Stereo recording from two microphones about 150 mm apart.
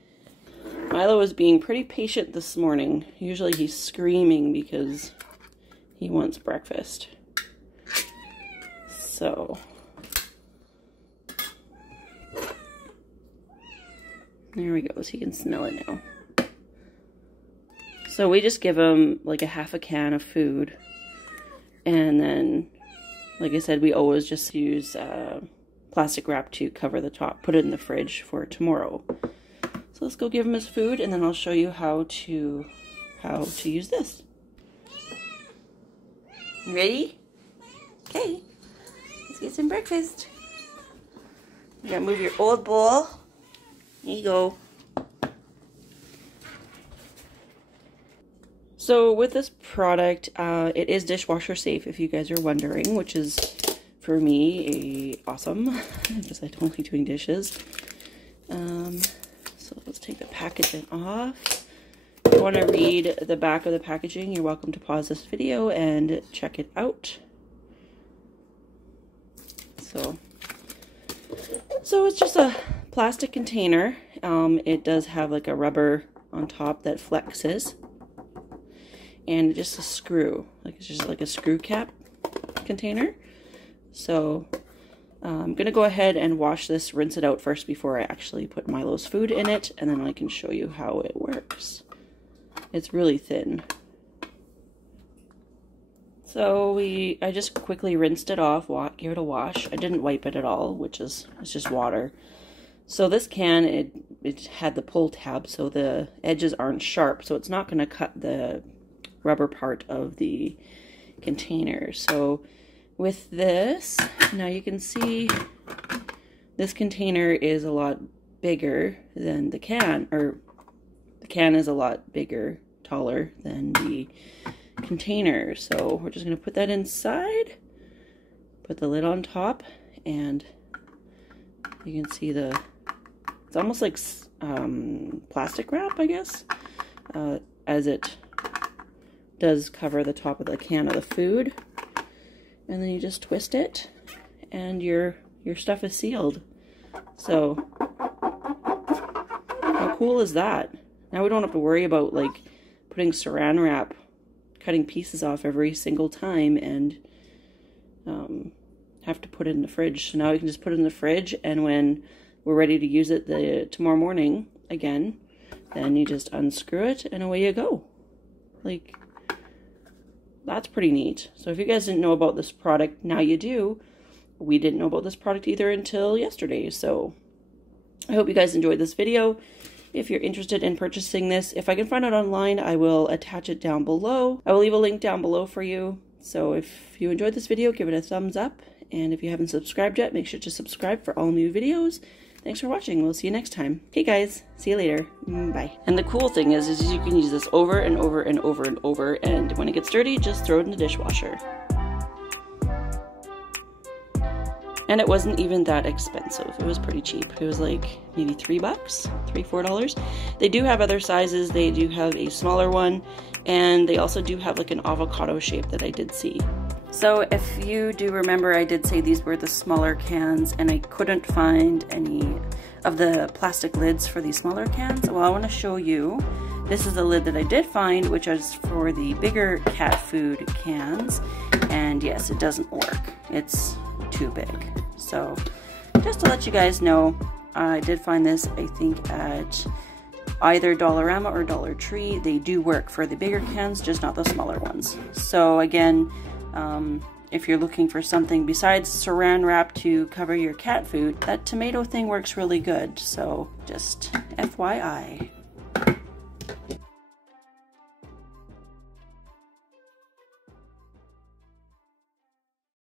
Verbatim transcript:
Milo was being pretty patient this morning. Usually he's screaming because he wants breakfast. So there we go, so he can smell it now. So we just give him like a half a can of food. And then, like I said, we always just use uh, plastic wrap to cover the top, put it in the fridge for tomorrow. So let's go give him his food, and then I'll show you how to, how to use this. Ready? Okay. Let's get some breakfast. You gotta move your old bowl. There you go. So with this product, uh, it is dishwasher safe, if you guys are wondering, which is, for me, a awesome, because I don't like doing dishes. Um, so let's take the packaging off. If you want to read the back of the packaging, you're welcome to pause this video and check it out. So, so it's just a plastic container. Um, it does have like a rubber on top that flexes. And just a screw, like it's just like a screw cap container. So uh, I'm gonna go ahead and wash this, rinse it out first before I actually put Milo's food in it, and then I can show you how it works. It's really thin. So we, I just quickly rinsed it off, gave it a wash. I didn't wipe it at all, which is, it's just water. So this can, it, it had the pull tab, so the edges aren't sharp, so it's not gonna cut the rubber part of the container. So with this, now you can see this container is a lot bigger than the can, or the can is a lot bigger, taller than the container. So we're just going to put that inside, put the lid on top, and you can see the, it's almost like um, plastic wrap, I guess, uh, as it does cover the top of the can of the food. And then you just twist it and your your stuff is sealed. So how cool is that? Now we don't have to worry about like putting saran wrap, cutting pieces off every single time, and um, have to put it in the fridge. So now we can just put it in the fridge, and when we're ready to use it the tomorrow morning again, then you just unscrew it and away you go. Like, that's pretty neat. So if you guys didn't know about this product, now you do. We didn't know about this product either until yesterday. So I hope you guys enjoyed this video. If you're interested in purchasing this, if I can find it online, I will attach it down below. I will leave a link down below for you. So if you enjoyed this video, give it a thumbs up. And if you haven't subscribed yet, make sure to subscribe for all new videos. Thanks for watching. We'll see you next time. Okay guys, see you later. Bye. And the cool thing is, is you can use this over and over and over and over, and when it gets dirty, just throw it in the dishwasher. And it wasn't even that expensive. It was pretty cheap. It was like maybe three bucks, three, four dollars. They do have other sizes. They do have a smaller one, and they also do have like an avocado shape that I did see. So if you do remember, I did say these were the smaller cans, and I couldn't find any of the plastic lids for these smaller cans. Well, I want to show you. This is the lid that I did find, which is for the bigger cat food cans. And yes, it doesn't work. It's too big. So just to let you guys know, I did find this, I think, at either Dollarama or Dollar Tree. They do work for the bigger cans, just not the smaller ones. So again, Um, if you're looking for something besides saran wrap to cover your cat food, that tomato thing works really good. So just F Y I.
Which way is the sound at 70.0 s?
5° left (ahead or behind).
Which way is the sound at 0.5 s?
Centre (ahead or behind).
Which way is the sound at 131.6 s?
Centre (ahead or behind).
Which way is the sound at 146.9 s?
5° right (ahead or behind).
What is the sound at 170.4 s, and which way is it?
A woman's voice, 5° left (ahead or behind).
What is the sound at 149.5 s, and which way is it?
Speech, 5° right (ahead or behind).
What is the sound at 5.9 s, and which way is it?
Speech, centre (ahead or behind).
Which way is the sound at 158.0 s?
Centre (ahead or behind).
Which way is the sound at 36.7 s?
5° right (ahead or behind).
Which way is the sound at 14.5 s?
5° left (ahead or behind).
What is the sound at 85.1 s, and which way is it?
Speech, centre (ahead or behind).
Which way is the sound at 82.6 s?
Centre (ahead or behind).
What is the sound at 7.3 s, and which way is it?
Rub, 25° left (ahead or behind).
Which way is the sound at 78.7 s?
Centre (ahead or behind).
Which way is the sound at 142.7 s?
25° left (ahead or behind).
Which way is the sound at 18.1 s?
10° left (ahead or behind).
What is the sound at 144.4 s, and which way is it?
Speech, centre (ahead or behind).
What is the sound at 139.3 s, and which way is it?
Speech, 10° left (ahead or behind).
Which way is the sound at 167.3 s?
Centre (ahead or behind).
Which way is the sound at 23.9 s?
Centre (ahead or behind).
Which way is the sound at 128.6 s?
5° left (ahead or behind).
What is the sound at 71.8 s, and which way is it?
Speech, 5° right (ahead or behind).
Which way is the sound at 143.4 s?
25° left (ahead or behind).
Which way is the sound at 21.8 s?
5° left (ahead or behind).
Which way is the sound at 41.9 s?
15° right (ahead or behind).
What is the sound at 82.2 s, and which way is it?
Computer keyboard, 15° left (ahead or behind).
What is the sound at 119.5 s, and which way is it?
Speech, centre (ahead or behind).